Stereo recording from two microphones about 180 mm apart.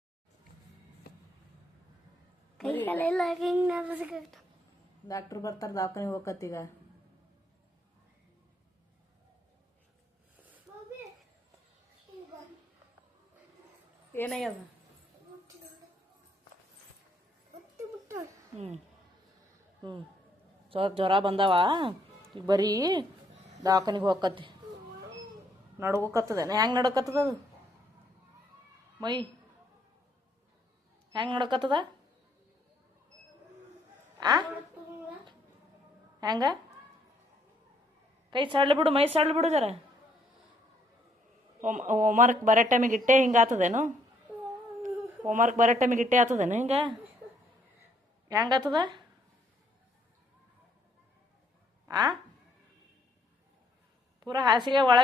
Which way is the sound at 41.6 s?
45° right (ahead or behind).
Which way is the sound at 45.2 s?
45° right (ahead or behind).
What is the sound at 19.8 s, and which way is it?
Speech, 25° right (ahead or behind).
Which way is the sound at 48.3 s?
20° right (ahead or behind).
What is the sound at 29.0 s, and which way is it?
Speech, 25° right (ahead or behind).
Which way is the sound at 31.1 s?
25° right (ahead or behind).